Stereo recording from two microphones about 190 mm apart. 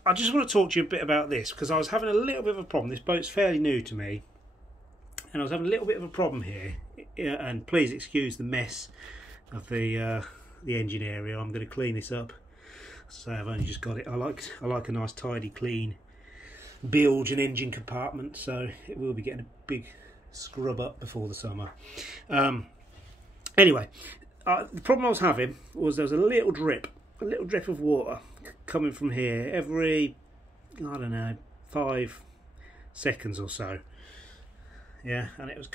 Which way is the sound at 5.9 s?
15° left (ahead or behind).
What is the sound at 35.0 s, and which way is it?
Speech, 5° left (ahead or behind).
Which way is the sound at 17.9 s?
10° right (ahead or behind).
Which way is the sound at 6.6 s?
Centre (ahead or behind).